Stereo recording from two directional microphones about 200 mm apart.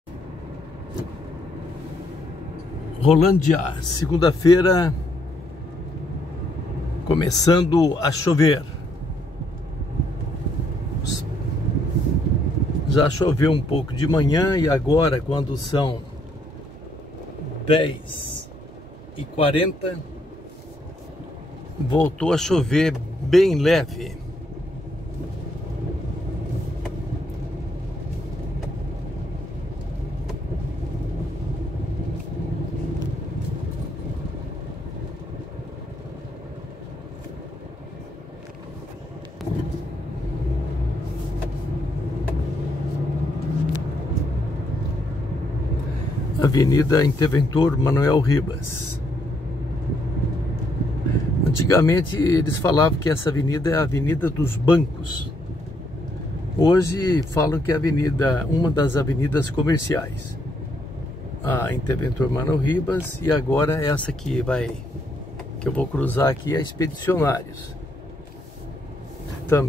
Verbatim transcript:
Rolândia, segunda-feira, começando a chover. Já choveu um pouco de manhã e agora, quando são dez e quarenta, voltou a chover bem leve. Avenida Interventor Manuel Ribas. Antigamente eles falavam que essa avenida é a Avenida dos Bancos. Hoje falam que é a avenida, uma das avenidas comerciais. A Interventor Manuel Ribas, e agora essa que vai, que eu vou cruzar aqui, é Expedicionários. Também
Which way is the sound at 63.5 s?
15° left (ahead or behind).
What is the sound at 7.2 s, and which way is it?
Speech, 20° left (ahead or behind).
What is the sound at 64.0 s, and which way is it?
Speech, 5° left (ahead or behind).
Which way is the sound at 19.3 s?
25° left (ahead or behind).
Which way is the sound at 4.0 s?
20° left (ahead or behind).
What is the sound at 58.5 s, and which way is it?
Speech, 15° left (ahead or behind).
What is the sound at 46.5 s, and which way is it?
Speech, 20° left (ahead or behind).